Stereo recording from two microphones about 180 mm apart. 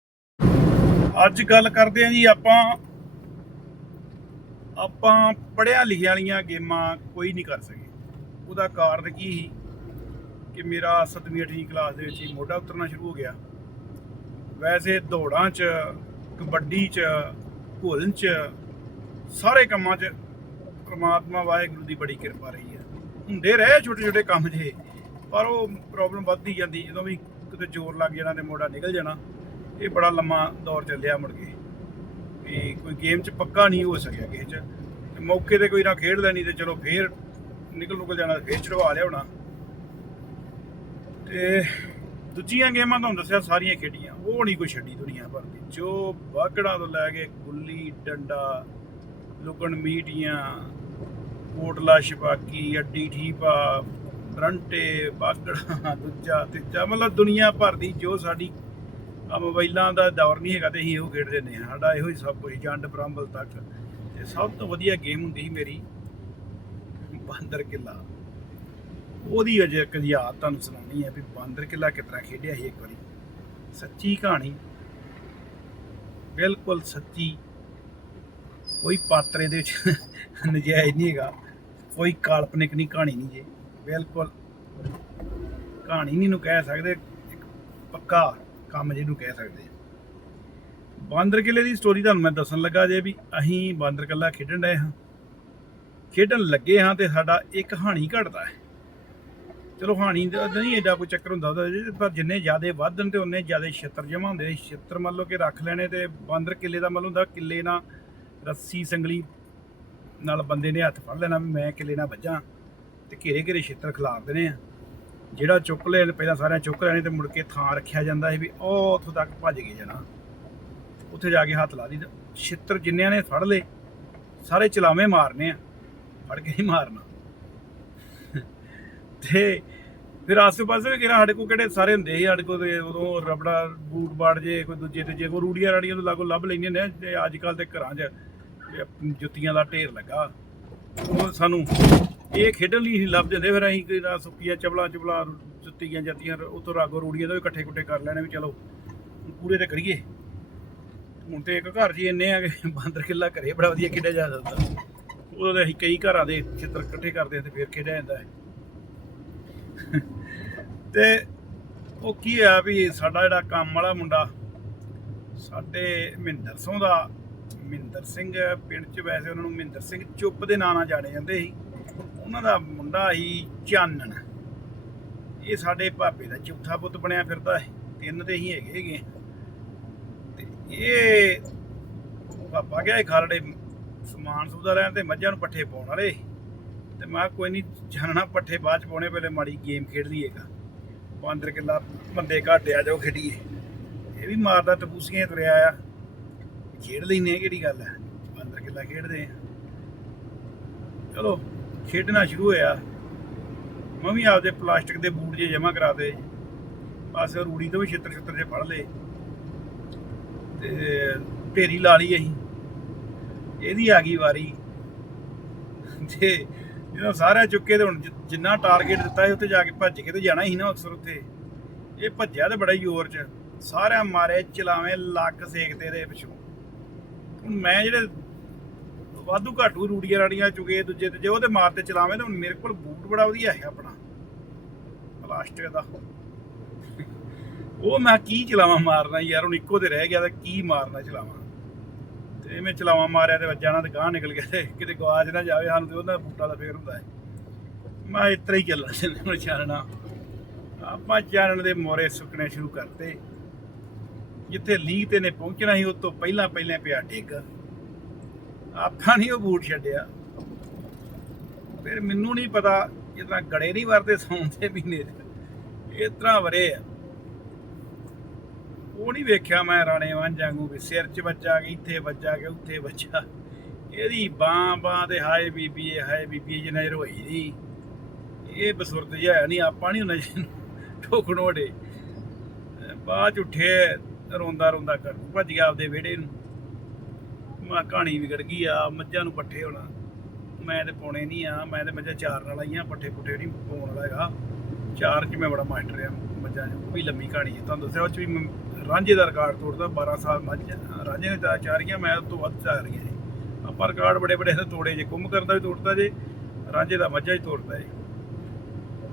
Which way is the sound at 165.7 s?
10° right (ahead or behind).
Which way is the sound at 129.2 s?
10° right (ahead or behind).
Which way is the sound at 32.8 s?
10° right (ahead or behind).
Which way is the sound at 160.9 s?
15° right (ahead or behind).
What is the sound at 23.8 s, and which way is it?
Speech, 10° right (ahead or behind).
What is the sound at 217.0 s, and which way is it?
Speech, 10° right (ahead or behind).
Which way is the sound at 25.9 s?
10° right (ahead or behind).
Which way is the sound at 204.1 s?
10° right (ahead or behind).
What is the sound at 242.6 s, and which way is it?
Speech, 10° right (ahead or behind).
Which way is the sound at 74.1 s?
10° right (ahead or behind).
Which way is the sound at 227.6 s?
10° right (ahead or behind).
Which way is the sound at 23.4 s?
10° right (ahead or behind).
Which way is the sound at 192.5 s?
10° right (ahead or behind).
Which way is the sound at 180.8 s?
10° right (ahead or behind).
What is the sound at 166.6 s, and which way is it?
Speech, 15° right (ahead or behind).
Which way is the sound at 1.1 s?
15° right (ahead or behind).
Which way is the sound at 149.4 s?
15° right (ahead or behind).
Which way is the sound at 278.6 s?
10° right (ahead or behind).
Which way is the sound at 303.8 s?
10° right (ahead or behind).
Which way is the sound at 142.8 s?
10° right (ahead or behind).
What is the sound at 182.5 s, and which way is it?
Speech, 10° right (ahead or behind).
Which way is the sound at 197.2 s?
15° right (ahead or behind).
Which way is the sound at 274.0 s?
10° right (ahead or behind).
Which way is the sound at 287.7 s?
10° right (ahead or behind).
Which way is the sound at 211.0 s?
15° right (ahead or behind).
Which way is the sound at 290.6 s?
5° right (ahead or behind).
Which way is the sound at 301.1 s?
10° right (ahead or behind).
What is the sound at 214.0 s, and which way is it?
Speech, 10° right (ahead or behind).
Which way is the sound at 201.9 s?
15° right (ahead or behind).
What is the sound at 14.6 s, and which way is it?
A man's voice, 10° right (ahead or behind).